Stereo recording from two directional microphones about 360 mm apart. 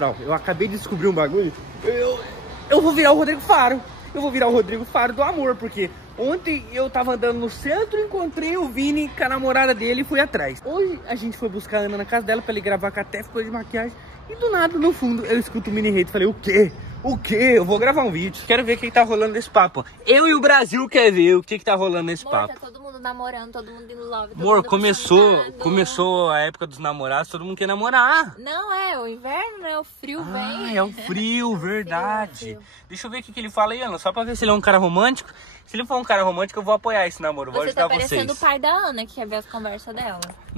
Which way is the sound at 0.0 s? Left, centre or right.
Centre.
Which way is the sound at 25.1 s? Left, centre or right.
Right.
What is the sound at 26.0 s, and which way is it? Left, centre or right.
A woman's voice, centre.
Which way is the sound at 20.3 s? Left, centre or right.
Right.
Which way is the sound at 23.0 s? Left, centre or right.
Centre.